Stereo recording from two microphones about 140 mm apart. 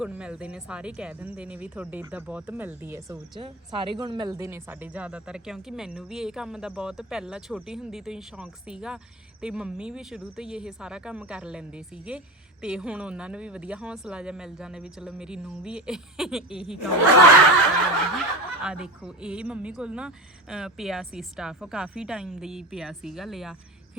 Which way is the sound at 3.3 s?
35° right (ahead or behind).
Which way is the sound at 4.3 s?
20° right (ahead or behind).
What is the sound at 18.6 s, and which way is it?
Speech, 5° right (ahead or behind).